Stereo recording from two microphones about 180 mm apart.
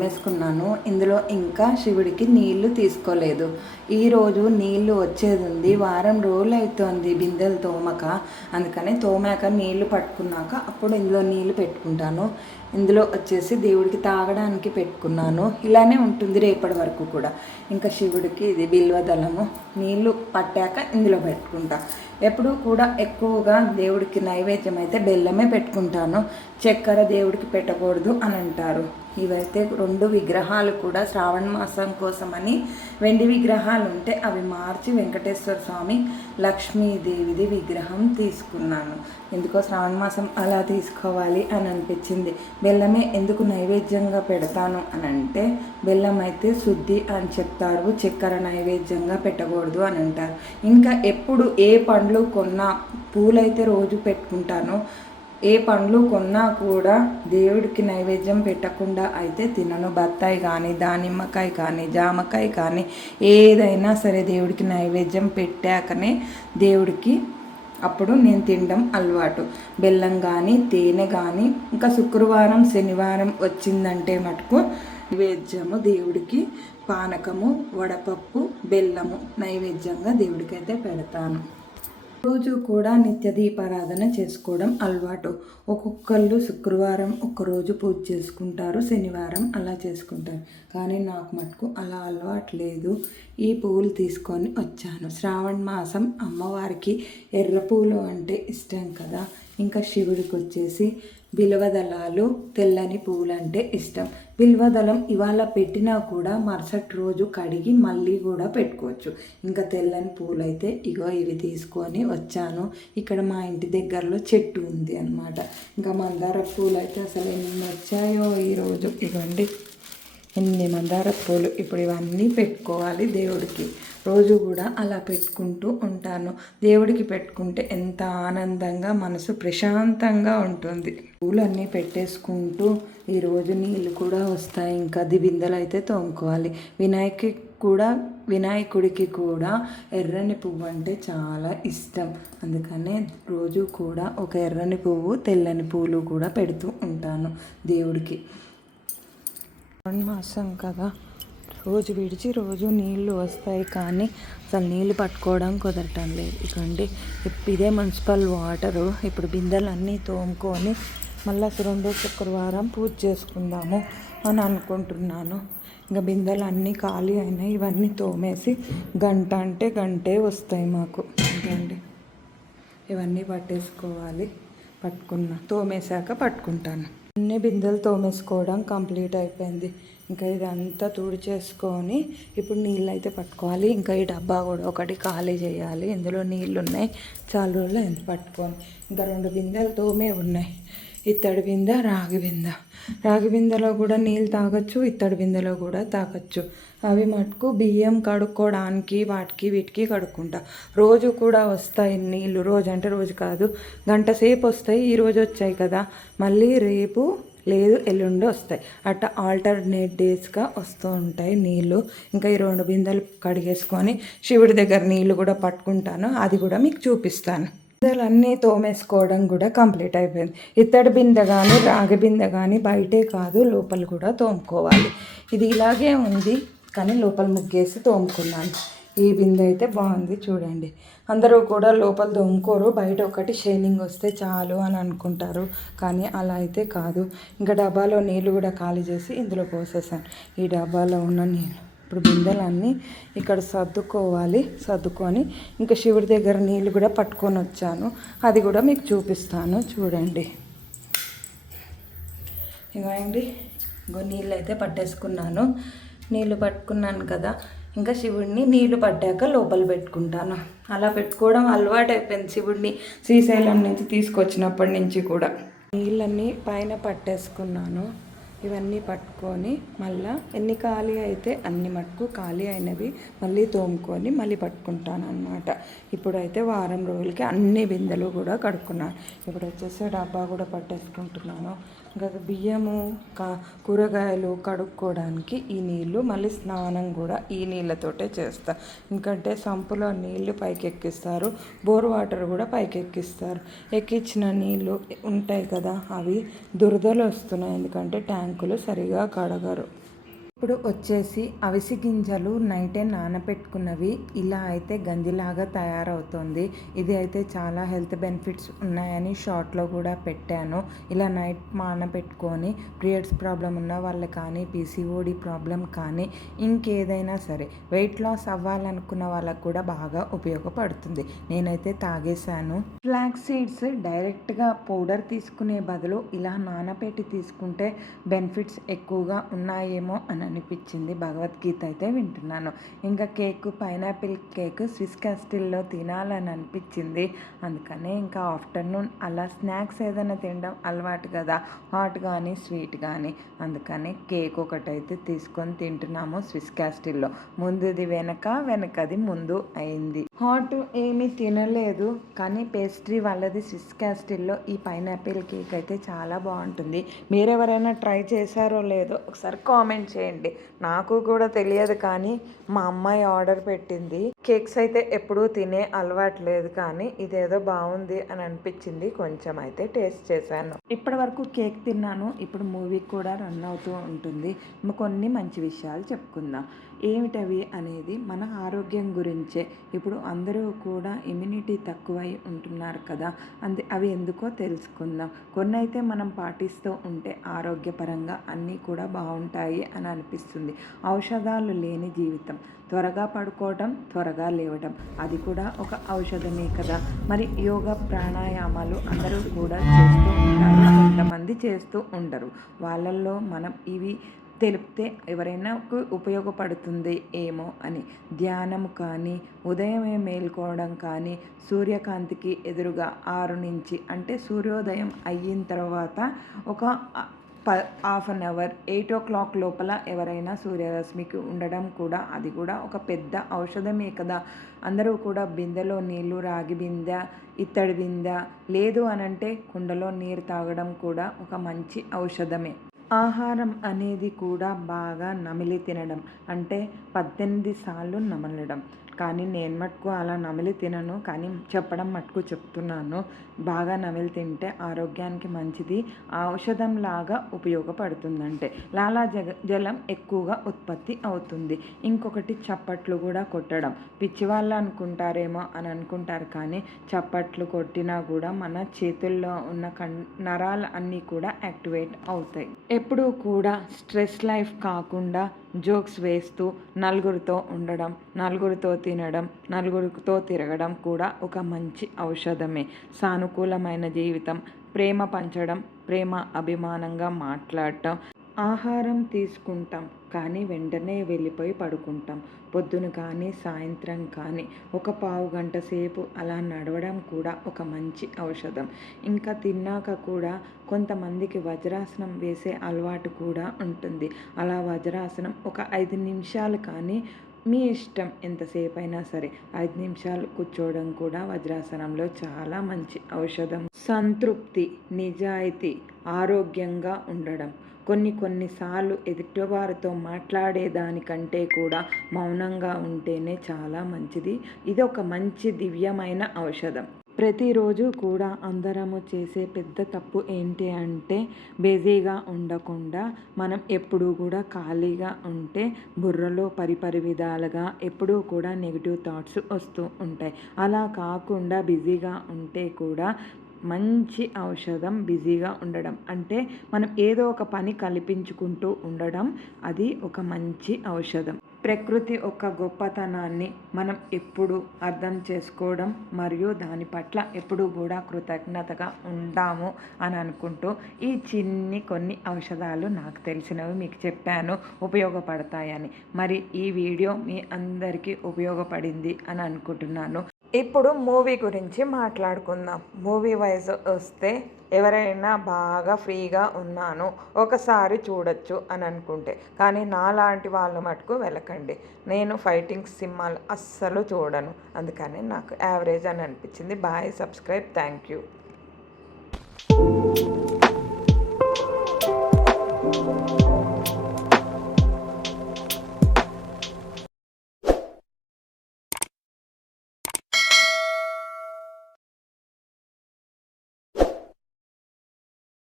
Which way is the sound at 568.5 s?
25° left (ahead or behind).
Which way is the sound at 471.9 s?
5° left (ahead or behind).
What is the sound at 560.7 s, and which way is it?
A woman's voice, 15° left (ahead or behind).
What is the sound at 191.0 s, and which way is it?
Speech, 5° left (ahead or behind).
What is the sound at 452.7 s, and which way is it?
Speech, 10° left (ahead or behind).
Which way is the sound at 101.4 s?
Centre (ahead or behind).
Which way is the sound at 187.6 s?
35° left (ahead or behind).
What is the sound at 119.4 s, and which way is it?
Speech, 5° left (ahead or behind).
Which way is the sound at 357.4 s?
30° left (ahead or behind).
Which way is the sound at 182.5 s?
15° left (ahead or behind).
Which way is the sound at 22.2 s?
10° left (ahead or behind).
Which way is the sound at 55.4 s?
5° left (ahead or behind).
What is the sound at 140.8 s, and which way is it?
A woman's voice, 20° left (ahead or behind).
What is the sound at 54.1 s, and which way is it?
A woman's voice, 5° left (ahead or behind).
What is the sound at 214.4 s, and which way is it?
Speech, centre (ahead or behind).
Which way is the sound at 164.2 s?
10° left (ahead or behind).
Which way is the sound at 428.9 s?
15° left (ahead or behind).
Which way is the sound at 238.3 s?
Centre (ahead or behind).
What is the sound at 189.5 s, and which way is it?
Speech, 30° left (ahead or behind).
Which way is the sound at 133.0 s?
15° left (ahead or behind).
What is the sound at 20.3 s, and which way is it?
A woman's voice, 10° left (ahead or behind).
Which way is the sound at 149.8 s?
Centre (ahead or behind).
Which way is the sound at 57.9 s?
10° left (ahead or behind).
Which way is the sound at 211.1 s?
40° left (ahead or behind).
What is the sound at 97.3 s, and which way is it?
A woman's voice, 20° left (ahead or behind).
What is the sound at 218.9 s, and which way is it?
A woman's voice, 25° left (ahead or behind).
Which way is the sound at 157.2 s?
Centre (ahead or behind).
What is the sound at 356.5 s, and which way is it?
Speech, 35° left (ahead or behind).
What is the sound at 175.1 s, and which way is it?
A woman's voice, centre (ahead or behind).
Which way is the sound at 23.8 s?
5° left (ahead or behind).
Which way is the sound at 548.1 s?
10° left (ahead or behind).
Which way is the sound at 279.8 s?
15° right (ahead or behind).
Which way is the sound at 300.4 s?
20° left (ahead or behind).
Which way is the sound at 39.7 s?
20° left (ahead or behind).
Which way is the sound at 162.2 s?
20° left (ahead or behind).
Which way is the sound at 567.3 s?
5° left (ahead or behind).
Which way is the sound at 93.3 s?
Centre (ahead or behind).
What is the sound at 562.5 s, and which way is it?
A woman's voice, 25° left (ahead or behind).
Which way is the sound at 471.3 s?
10° right (ahead or behind).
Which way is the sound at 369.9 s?
25° left (ahead or behind).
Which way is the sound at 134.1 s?
5° left (ahead or behind).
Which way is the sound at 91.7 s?
20° left (ahead or behind).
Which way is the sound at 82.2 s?
5° left (ahead or behind).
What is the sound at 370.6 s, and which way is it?
A woman's voice, 10° left (ahead or behind).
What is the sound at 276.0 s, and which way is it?
A woman's voice, 10° left (ahead or behind).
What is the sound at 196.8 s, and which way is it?
A woman's voice, 25° right (ahead or behind).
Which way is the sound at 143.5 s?
15° left (ahead or behind).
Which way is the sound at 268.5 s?
5° right (ahead or behind).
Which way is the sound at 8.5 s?
Centre (ahead or behind).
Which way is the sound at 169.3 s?
5° left (ahead or behind).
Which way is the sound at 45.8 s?
15° left (ahead or behind).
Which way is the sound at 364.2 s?
15° left (ahead or behind).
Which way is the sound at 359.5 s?
20° left (ahead or behind).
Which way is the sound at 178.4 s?
25° left (ahead or behind).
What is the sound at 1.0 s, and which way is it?
Speech, centre (ahead or behind).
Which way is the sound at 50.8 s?
5° left (ahead or behind).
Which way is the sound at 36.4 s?
10° left (ahead or behind).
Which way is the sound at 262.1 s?
Centre (ahead or behind).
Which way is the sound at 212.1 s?
15° left (ahead or behind).